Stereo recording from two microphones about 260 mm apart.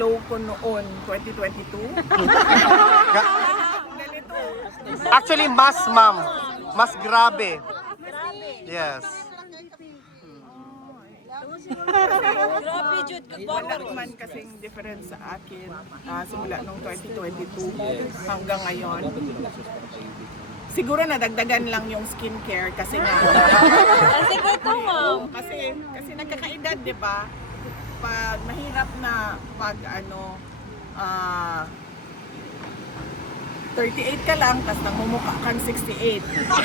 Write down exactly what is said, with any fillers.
Low ko noon, twenty twenty-two. Ganito. Actually, mas ma'am. Mas grabe. Yes. Grabe, Jude. Wala man kasing difference sa akin. Uh, simula nung twenty twenty-two hanggang ngayon. Siguro nadagdagan lang yung skincare kasi nga. Kasi ito, ma'am. Kasi, kasi nagkakaedad, di ba? Pag mahirap na pag ano, ah, uh, thirty-eight ka lang, tapos namumukha kang sixty-eight.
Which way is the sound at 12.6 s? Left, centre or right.
Left.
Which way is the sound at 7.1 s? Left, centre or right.
Centre.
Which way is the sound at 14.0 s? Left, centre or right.
Left.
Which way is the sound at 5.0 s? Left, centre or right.
Centre.